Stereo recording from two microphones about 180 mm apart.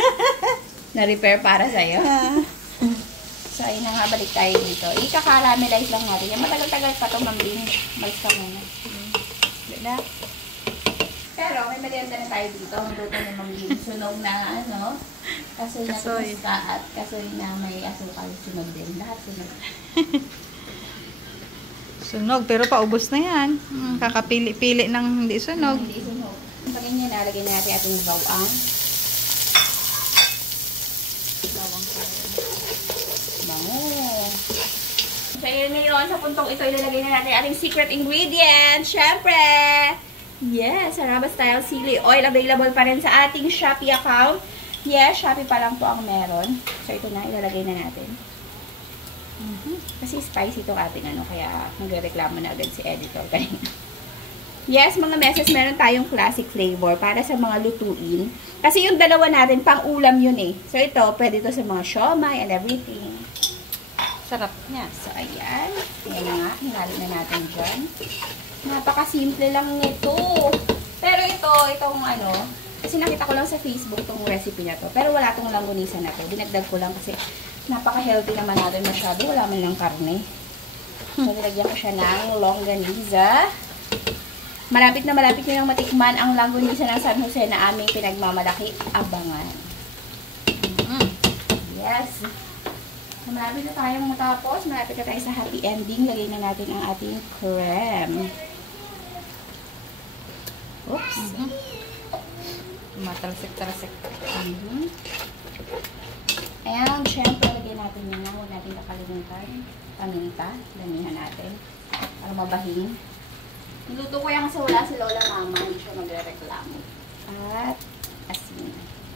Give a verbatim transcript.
Na-repair para sa'yo. Uh, so, ayun na nga, balik tayo dito. Ika-caramelize lang natin. Yan, matagal-tagal pa ito, mambin. Malis ka muna. Diba? Pero, may merienda na tayo dito. Magluto na mambin. Sunog na, ano, kasoy na tumaska at kasoy na may asukal. Sunog din. Lahat sunog. Sunog, pero paubos na yan. Kakapili-pili ng hindi sunog. Hindi sunog. Pag ganyan, nalagay natin ating bawang. Bawang ko. Bango. So, yun ngayon, sa puntong ito, ilalagay na natin ating secret ingredient. Syempre! Yes, Saraba Style Sili Oil. Available pa rin sa ating Shopee account. Yes, Shopee pa lang po ang meron. So, ito na, ilalagay na natin. Mm-hmm. Kasi spicy itong ating ano, kaya nagreklamo na agad si editor kanina. Yes, mga meses, meron tayong classic flavor para sa mga lutuin. Kasi yung dalawa natin, pang ulam yun eh. So, ito, pwede ito sa mga siomai and everything. Sarap niya. So, ayan. Ayan na nga. Hinalo na natin dyan. Napaka-simple lang nito. Pero ito, itong ano, kasi nakita ko lang sa Facebook itong recipe na to. Pero wala itong langunisa na to. Dinagdag ko lang kasi napaka-healthy naman natin masyado. Wala man lang karne. So, nilagyan ko siya ng longganisa. Malapit na malapit nyo nang matikman ang langunisa ng San Jose na aming pinagmamalaki. Abangan. Mm-hmm. Yes. Malapit na tayong matapos. Malapit na tayo sa happy ending. Lagay na natin ang ating creme. Oops. Mm-hmm. Matalsik-talsik. Mm-hmm. Ayan, syempre, lagay natin yun na. Huwag natin kakalimutan. Paminta. Damihan natin. Para mabahin. Niluto ko yan kasi wala si Lola Mama. Hindi siya magre-reklamo. At asin.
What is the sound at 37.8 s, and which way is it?
A woman's voice, 55° left (ahead or behind).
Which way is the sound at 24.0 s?
5° left (ahead or behind).